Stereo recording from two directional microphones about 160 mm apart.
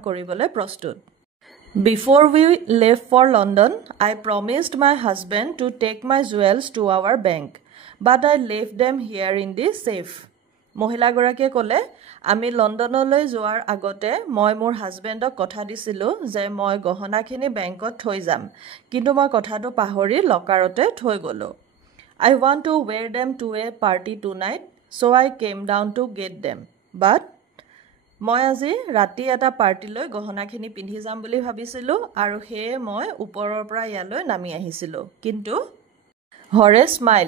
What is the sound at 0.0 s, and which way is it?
A woman's voice, 35° right (ahead or behind).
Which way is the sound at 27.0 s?
35° right (ahead or behind).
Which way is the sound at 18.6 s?
30° right (ahead or behind).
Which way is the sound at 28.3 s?
35° right (ahead or behind).